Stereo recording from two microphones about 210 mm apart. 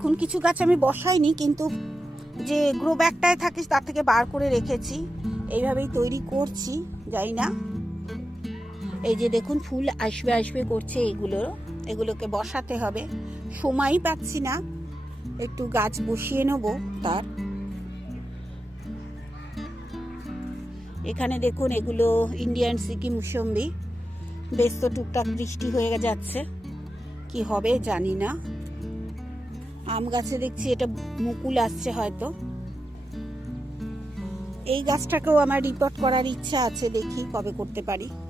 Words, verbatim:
দেখুন কিছু গাছ আমি বসাইনি, কিন্তু যে গ্রো ব্যাগটায় থাকে তার থেকে বার করে রেখেছি, এইভাবেই তৈরি করছি। যাই না, এই যে দেখুন ফুল আসবে আসবে করছে, এগুলো এগুলোকে বসাতে হবে, সময় পাচ্ছি না, একটু গাছ বসিয়ে নেব। তার এখানে দেখুন এগুলো ইন্ডিয়ান সিকিম মৌসুম্বি, বেশ তো টুকটাক বৃষ্টি হয়ে যাচ্ছে, কি হবে জানি না। আম গাছে দেখছি এটা মুকুল আসছে হয়তো। এই গাছটাকেও আমার রিপোর্ট করার ইচ্ছা আছে, দেখি কবে করতে পারি।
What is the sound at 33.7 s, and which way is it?
Music, centre (ahead or behind).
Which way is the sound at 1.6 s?
Centre (ahead or behind).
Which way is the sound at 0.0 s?
5° right (ahead or behind).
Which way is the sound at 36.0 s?
20° right (ahead or behind).